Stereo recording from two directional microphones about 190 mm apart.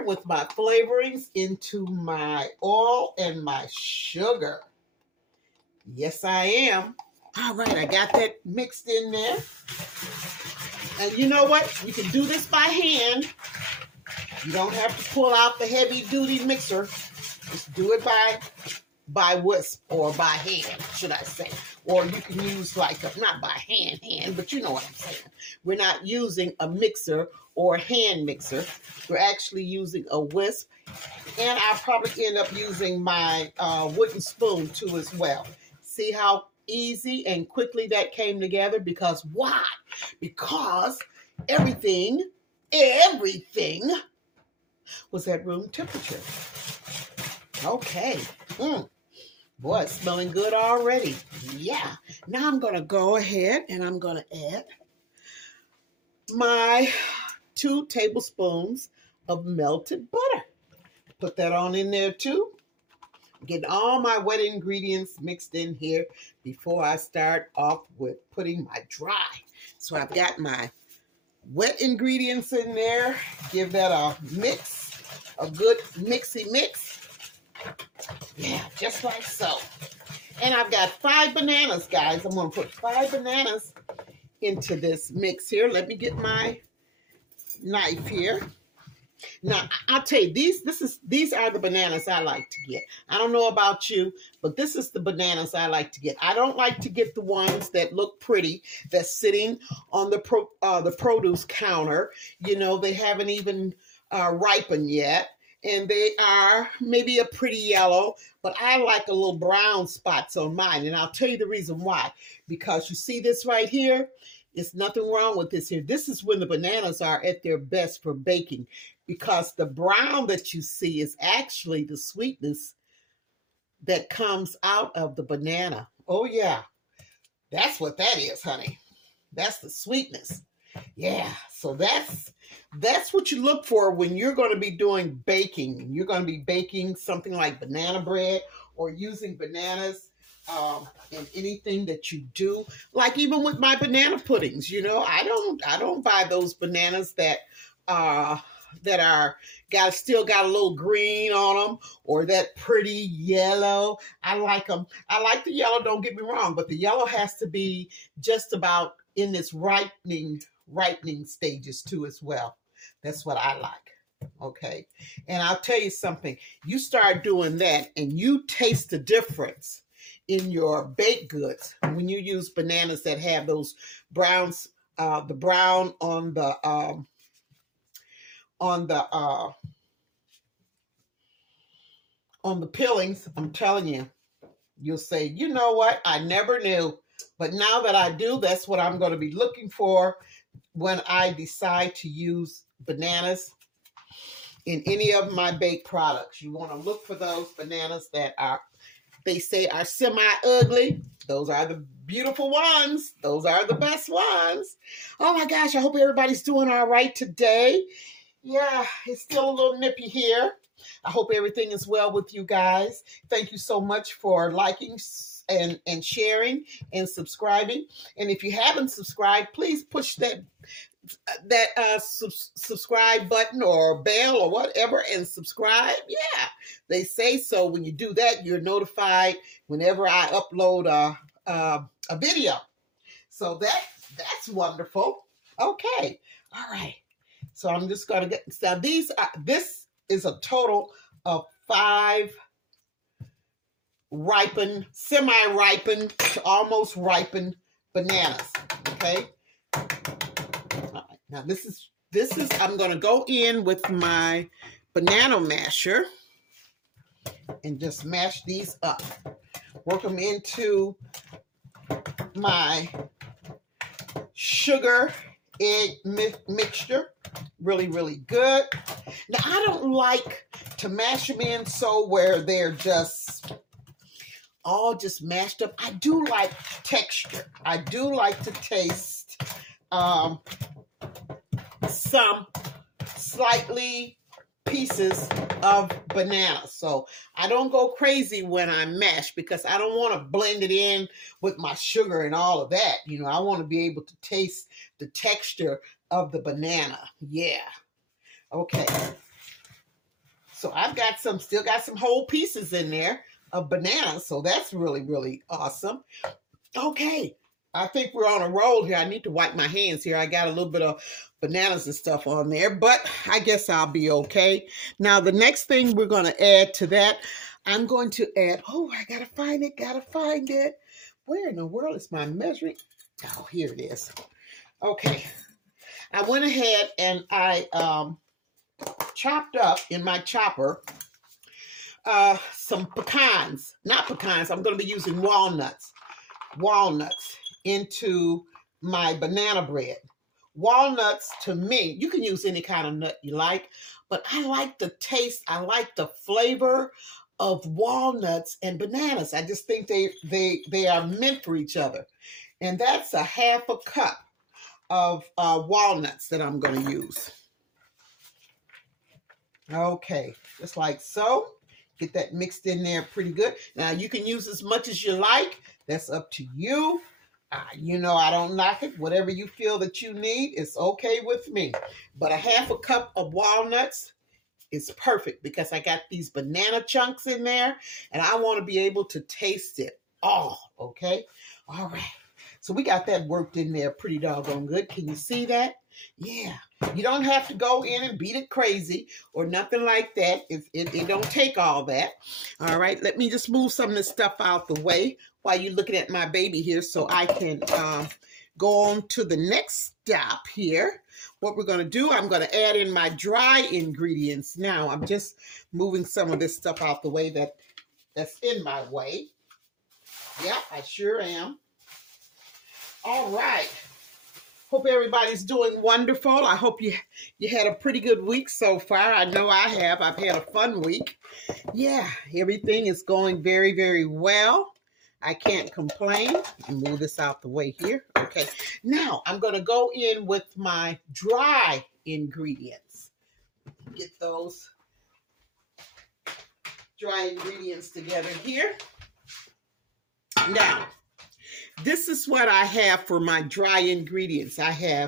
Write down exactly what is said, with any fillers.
with my flavorings into my oil and my sugar. Yes, I am. All right, I got that mixed in there. And you know what? You can do this by hand. You don't have to pull out the heavy-duty mixer. Just do it by by whisk or by hand, should I say. Or you can use like, a, not by hand, hand, but you know what I'm saying. We're not using a mixer or a hand mixer. We're actually using a whisk. And I'll probably end up using my uh, wooden spoon too as well. See how easy and quickly that came together? Because why? Because everything, everything was at room temperature. Okay. Mm. Boy, it's smelling good already. Yeah. Now I'm going to go ahead and I'm going to add my two tablespoons of melted butter. Put that on in there too. Get all my wet ingredients mixed in here before I start off with putting my dry. So I've got my wet ingredients in there. Give that a mix, a good mixy mix. Yeah, just like so. And I've got five bananas, guys. I'm going to put five bananas into this mix here. Let me get my knife here. Now, I'll tell you, these this is these are the bananas I like to get. I don't know about you, but this is the bananas I like to get. I don't like to get the ones that look pretty, that's sitting on the pro, uh, the produce counter. You know, they haven't even uh, ripened yet. And they are maybe a pretty yellow, but I like a little brown spots on mine. And I'll tell you the reason why. Because you see this right here? There's nothing wrong with this here. This is when the bananas are at their best for baking. Because the brown that you see is actually the sweetness that comes out of the banana. Oh, yeah. That's what that is, honey. That's the sweetness. Yeah, so that's that's what you look for when you're going to be doing baking. You're going to be baking something like banana bread or using bananas um, in anything that you do. Like even with my banana puddings, you know, I don't I don't buy those bananas that uh that are got still got a little green on them or that pretty yellow. I like them. I like the yellow. Don't get me wrong, but the yellow has to be just about in this ripening. ripening stages too as well. That's what I like. Okay. And I'll tell you something, you start doing that and you taste the difference in your baked goods when you use bananas that have those browns, uh, the brown on the, um, on the, uh, on the peelings. I'm telling you, you'll say, you know what? I never knew, but now that I do, that's what I'm going to be looking for when I decide to use bananas in any of my baked products. You want to look for those bananas that are, they say are semi-ugly. Those are the beautiful ones. Those are the best ones. Oh my gosh, I hope everybody's doing all right today. Yeah, it's still a little nippy here. I hope everything is well with you guys. Thank you so much for liking and, and sharing and subscribing. And if you haven't subscribed, please push that that uh, sub- subscribe button or bell or whatever and subscribe. Yeah, they say so. When you do that, you're notified whenever I upload a, a, a video. So that that's wonderful. Okay. All right. So I'm just going to get, now these, are, this is a total of five ripened, semi-ripened, almost ripened bananas, okay? All right, now this is, this is, I'm going to go in with my banana masher and just mash these up. Work them into my sugar egg mi mixture. Really, really good. Now, I don't like to mash them in so where they're just all just mashed up. I do like texture. I do like to taste um, some slightly pieces of banana. So I don't go crazy when I mash because I don't want to blend it in with my sugar and all of that. You know, I want to be able to taste the texture of the banana. Yeah. Okay. So I've got some, still got some whole pieces in there of banana. So that's really, really awesome. Okay. I think we're on a roll here. I need to wipe my hands here. I got a little bit of bananas and stuff on there, but I guess I'll be okay. Now, the next thing we're going to add to that, I'm going to add, oh, I got to find it, got to find it. Where in the world is my measuring? Oh, here it is. Okay. I went ahead and I um, chopped up in my chopper uh, some pecans. Not pecans. I'm going to be using walnuts. Walnuts into my banana bread. Walnuts, to me, you can use any kind of nut you like, but I like the taste, I like the flavor of walnuts and bananas. I just think they they they are meant for each other. And that's a half a cup of uh, walnuts that I'm going to use. Okay, just like so. Get that mixed in there pretty good. Now, you can use as much as you like. That's up to you. Uh, you know, I don't knock it. Whatever you feel that you need, it's okay with me. But a half a cup of walnuts is perfect because I got these banana chunks in there and I want to be able to taste it all, okay? All right. So we got that worked in there pretty doggone good. Can you see that? Yeah. You don't have to go in and beat it crazy or nothing like that. It, it, it don't take all that. All right. Let me just move some of this stuff out the way while you're looking at my baby here so I can um, go on to the next step here. What we're going to do, I'm going to add in my dry ingredients. Now, I'm just moving some of this stuff out the way that, that's in my way. Yeah, I sure am. All right. Hope everybody's doing wonderful. I hope you, you had a pretty good week so far. I know I have. I've had a fun week. Yeah, everything is going very, very well. I can't complain. Move this out the way here. Okay. Now, I'm going to go in with my dry ingredients. Get those dry ingredients together here. Now, this is what I have for my dry ingredients. I have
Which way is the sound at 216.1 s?
35° right (ahead or behind).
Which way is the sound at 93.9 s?
35° right (ahead or behind).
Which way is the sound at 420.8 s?
90° right.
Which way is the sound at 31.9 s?
35° right (ahead or behind).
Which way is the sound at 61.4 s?
35° right (ahead or behind).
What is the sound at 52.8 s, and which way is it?
Speech, 85° right.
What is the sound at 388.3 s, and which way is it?
Speech, 35° right (ahead or behind).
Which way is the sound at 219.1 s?
35° right (ahead or behind).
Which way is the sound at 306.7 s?
40° right (ahead or behind).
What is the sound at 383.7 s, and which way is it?
Speech, 30° right (ahead or behind).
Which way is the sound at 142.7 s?
50° right (ahead or behind).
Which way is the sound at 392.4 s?
85° right.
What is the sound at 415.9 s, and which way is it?
Speech, 80° right.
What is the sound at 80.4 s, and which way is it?
Speech, 40° right (ahead or behind).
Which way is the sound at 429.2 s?
35° right (ahead or behind).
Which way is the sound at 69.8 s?
90° right.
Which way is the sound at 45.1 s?
30° right (ahead or behind).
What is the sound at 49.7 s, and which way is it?
Speech, 35° right (ahead or behind).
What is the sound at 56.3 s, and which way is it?
Speech, 40° right (ahead or behind).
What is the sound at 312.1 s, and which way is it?
Speech, 85° right.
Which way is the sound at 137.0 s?
40° right (ahead or behind).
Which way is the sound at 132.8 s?
40° right (ahead or behind).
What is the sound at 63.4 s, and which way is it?
Speech, 45° right (ahead or behind).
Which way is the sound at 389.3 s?
45° right (ahead or behind).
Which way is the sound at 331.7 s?
35° right (ahead or behind).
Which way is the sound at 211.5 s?
35° right (ahead or behind).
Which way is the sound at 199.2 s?
40° right (ahead or behind).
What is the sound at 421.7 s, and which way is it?
Speech, 70° right (ahead or behind).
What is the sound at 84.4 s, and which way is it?
Speech, 45° right (ahead or behind).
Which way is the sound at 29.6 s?
40° right (ahead or behind).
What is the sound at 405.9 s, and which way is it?
Speech, 80° right.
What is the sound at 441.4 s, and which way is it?
Speech, 90° right.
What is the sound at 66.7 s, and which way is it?
Speech, 45° right (ahead or behind).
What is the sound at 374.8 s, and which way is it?
Speech, 40° right (ahead or behind).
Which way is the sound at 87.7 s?
90° right.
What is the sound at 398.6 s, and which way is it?
Speech, 75° right (ahead or behind).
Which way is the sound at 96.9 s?
40° right (ahead or behind).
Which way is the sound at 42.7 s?
40° right (ahead or behind).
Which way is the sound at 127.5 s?
30° right (ahead or behind).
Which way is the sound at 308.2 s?
40° right (ahead or behind).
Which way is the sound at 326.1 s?
45° right (ahead or behind).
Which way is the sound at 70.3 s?
90° right.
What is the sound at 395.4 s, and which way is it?
Speech, 35° right (ahead or behind).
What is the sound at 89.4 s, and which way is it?
A woman's voice, 45° right (ahead or behind).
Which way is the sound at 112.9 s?
35° right (ahead or behind).